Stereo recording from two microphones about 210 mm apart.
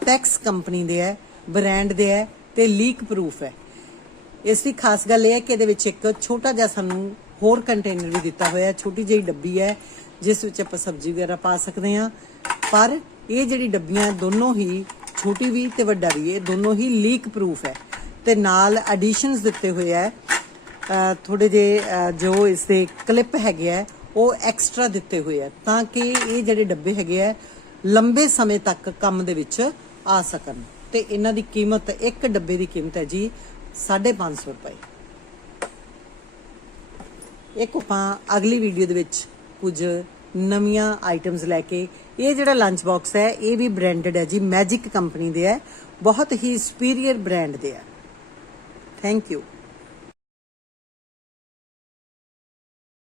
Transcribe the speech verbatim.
Tax company ਦੇ ਹੈ, brand ਦੇ ਹੈ ਤੇ ਲੀਕ ਪ੍ਰੂਫ ਹੈ। ਇਸ ਦੀ ਖਾਸ ਗੱਲ ਇਹ ਹੈ ਕਿ ਇਹਦੇ ਵਿੱਚ ਇੱਕ ਛੋਟਾ ਜਿਹਾ ਸਾਨੂੰ ਹੋਰ ਕੰਟੇਨਰ ਵੀ ਦਿੱਤਾ ਹੋਇਆ, ਛੋਟੀ ਜਿਹੀ ਡੱਬੀ ਹੈ ਜਿਸ ਵਿੱਚ ਆਪਾਂ ਸਬਜ਼ੀ ਵਗੈਰਾ ਪਾ ਸਕਦੇ ਹਾਂ। ਪਰ ਇਹ ਜਿਹੜੀ ਡੱਬੀਆਂ ਦੋਨੋਂ ਹੀ, ਛੋਟੀ ਵੀ ਤੇ ਵੱਡਾ ਵੀ, ਇਹ ਦੋਨੋਂ ਹੀ ਲੀਕ ਪ੍ਰੂਫ ਹੈ ਤੇ ਨਾਲ ਐਡੀਸ਼ਨਸ ਦਿੱਤੇ ਹੋਏ ਹੈ। ਥੋੜੇ ਜਿਹੇ ਜੋ ਇਸ ਦੇ ਕਲਿੱਪ ਹੈਗੇ ਆ ਉਹ ਐਕਸਟਰਾ ਦਿੱਤੇ ਹੋਏ ਆ ਤਾਂ ਕਿ ਇਹ ਜਿਹੜੇ ਡੱਬੇ ਹੈਗੇ ਆ ਲੰਬੇ ਸਮੇਂ ਤੱਕ ਕੰਮ ਦੇ ਵਿੱਚ ਆ ਸਕਣ। ਤੇ ਇਹਨਾਂ ਦੀ ਕੀਮਤ, ਇੱਕ ਡੱਬੇ ਦੀ ਕੀਮਤ ਹੈ ਜੀ ਸਾਢੇ ਪੰਜ ਸੌ ਰੁਪਏ। ਇੱਕ ਆਪਾਂ ਅਗਲੀ ਵੀਡੀਓ ਦੇ ਵਿੱਚ ਕੁਝ ਨਵੀਆਂ ਆਈਟਮਸ ਲੈ ਕੇ, ਇਹ ਜਿਹੜਾ ਲੰਚ ਬਾਕਸ ਹੈ ਇਹ ਵੀ ਬ੍ਰਾਂਡਡ ਹੈ ਜੀ, ਮੈਜਿਕ ਕੰਪਨੀ ਦੇ ਹੈ, ਬਹੁਤ ਹੀ ਸੁਪੀਰੀਅਰ ਬ੍ਰਾਂਡ ਦੇ ਹੈ। Thank you.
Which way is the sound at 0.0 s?
20° right (ahead or behind).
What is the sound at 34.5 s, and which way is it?
Speech, 35° right (ahead or behind).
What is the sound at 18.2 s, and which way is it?
A woman's voice, 15° right (ahead or behind).